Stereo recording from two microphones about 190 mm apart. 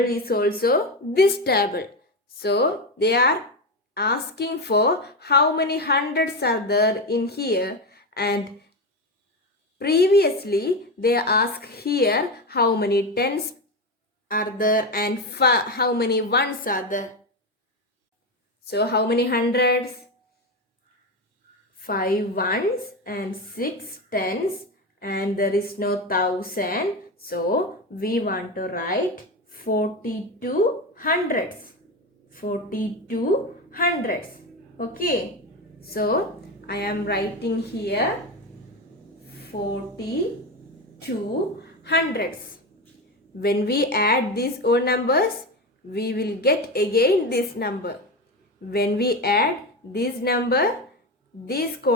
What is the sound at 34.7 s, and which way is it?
A woman's voice, 50° left (ahead or behind).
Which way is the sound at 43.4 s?
55° left (ahead or behind).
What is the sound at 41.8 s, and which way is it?
A woman's voice, 60° left (ahead or behind).